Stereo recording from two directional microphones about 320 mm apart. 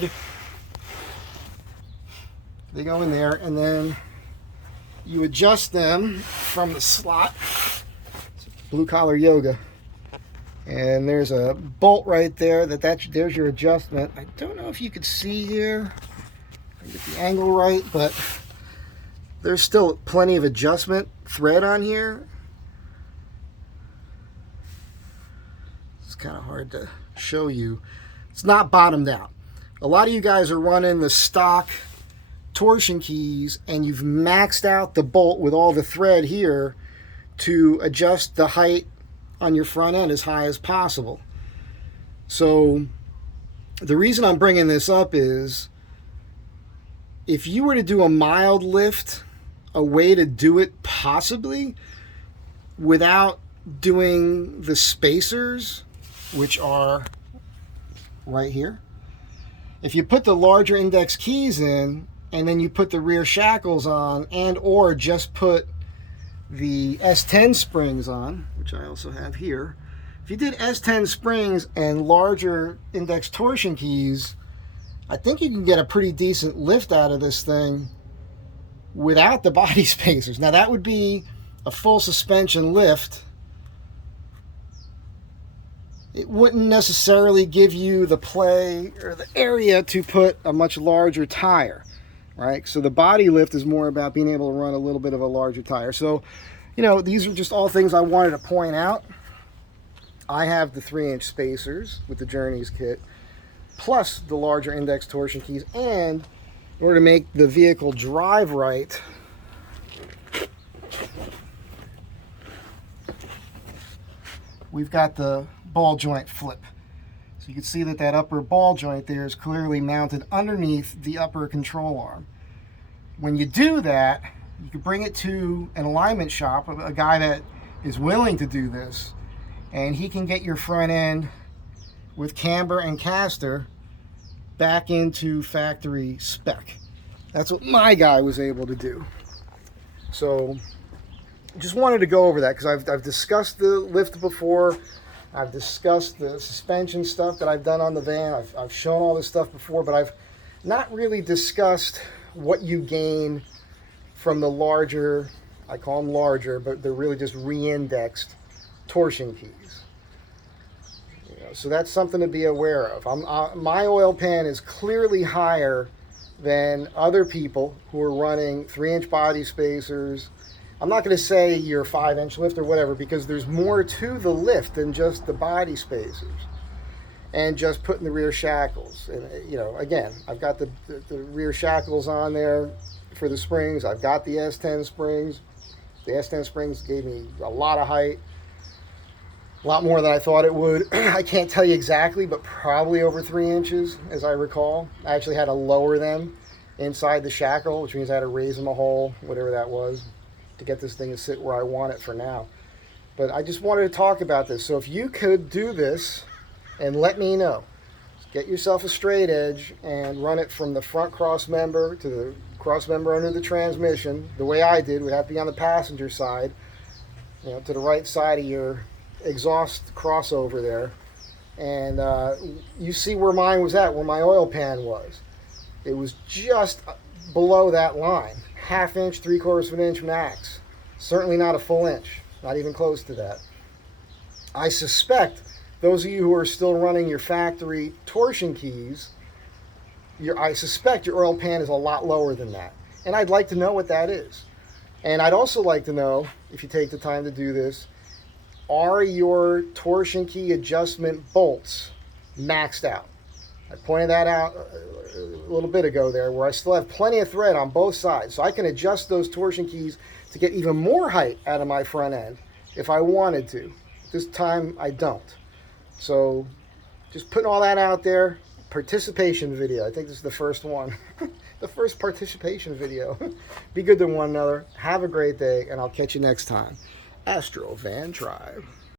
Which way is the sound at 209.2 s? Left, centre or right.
Centre.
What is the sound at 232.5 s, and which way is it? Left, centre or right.
Speech, centre.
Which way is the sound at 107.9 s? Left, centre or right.
Centre.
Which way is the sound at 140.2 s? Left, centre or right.
Centre.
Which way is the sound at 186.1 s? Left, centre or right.
Centre.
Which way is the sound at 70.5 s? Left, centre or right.
Centre.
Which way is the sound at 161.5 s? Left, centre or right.
Centre.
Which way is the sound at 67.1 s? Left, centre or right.
Left.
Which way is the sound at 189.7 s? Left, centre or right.
Centre.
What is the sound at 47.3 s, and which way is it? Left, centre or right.
Speech, centre.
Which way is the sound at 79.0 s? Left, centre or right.
Centre.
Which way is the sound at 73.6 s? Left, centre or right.
Centre.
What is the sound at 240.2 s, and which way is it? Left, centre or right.
Speech, centre.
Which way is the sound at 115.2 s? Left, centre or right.
Centre.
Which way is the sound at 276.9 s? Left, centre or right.
Centre.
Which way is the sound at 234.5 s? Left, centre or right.
Centre.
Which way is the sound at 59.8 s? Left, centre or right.
Centre.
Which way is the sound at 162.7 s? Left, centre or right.
Centre.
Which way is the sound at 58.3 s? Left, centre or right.
Centre.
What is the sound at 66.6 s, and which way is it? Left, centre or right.
Speech, centre.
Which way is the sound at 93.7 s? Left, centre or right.
Centre.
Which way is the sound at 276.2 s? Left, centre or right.
Right.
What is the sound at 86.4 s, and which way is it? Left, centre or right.
Speech, centre.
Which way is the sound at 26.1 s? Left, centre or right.
Centre.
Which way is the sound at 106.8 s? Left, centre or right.
Right.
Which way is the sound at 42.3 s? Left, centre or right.
Centre.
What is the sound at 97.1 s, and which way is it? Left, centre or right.
Speech, right.